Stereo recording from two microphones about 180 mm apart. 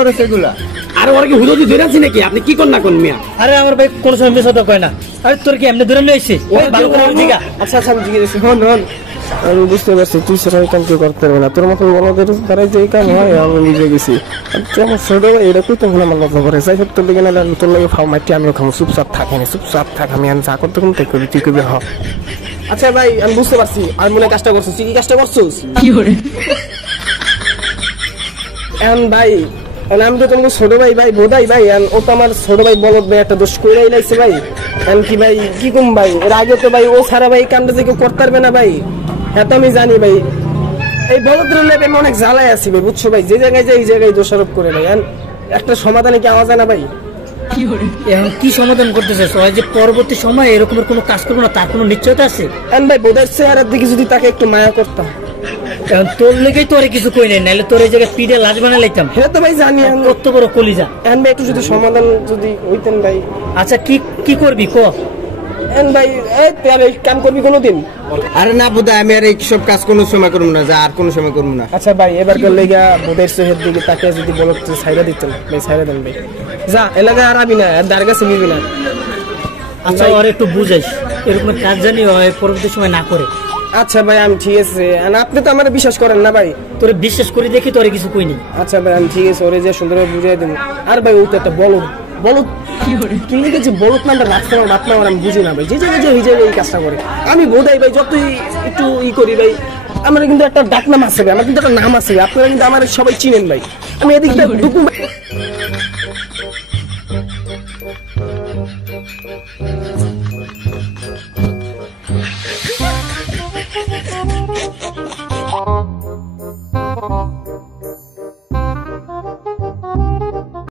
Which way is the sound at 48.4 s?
60° right (ahead or behind).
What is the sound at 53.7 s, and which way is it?
Speech, 60° right (ahead or behind).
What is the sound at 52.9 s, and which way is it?
A man's voice, 50° right (ahead or behind).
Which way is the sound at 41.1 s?
85° right.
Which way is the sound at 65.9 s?
55° right (ahead or behind).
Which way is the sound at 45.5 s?
90° right.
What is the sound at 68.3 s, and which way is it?
A man's voice, 60° right (ahead or behind).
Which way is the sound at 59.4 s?
90° right.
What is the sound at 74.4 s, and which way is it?
Speech, 90° right.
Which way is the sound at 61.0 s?
75° right (ahead or behind).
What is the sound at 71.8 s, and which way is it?
Speech, 40° right (ahead or behind).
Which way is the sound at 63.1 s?
50° right (ahead or behind).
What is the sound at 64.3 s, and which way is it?
Speech, 70° right (ahead or behind).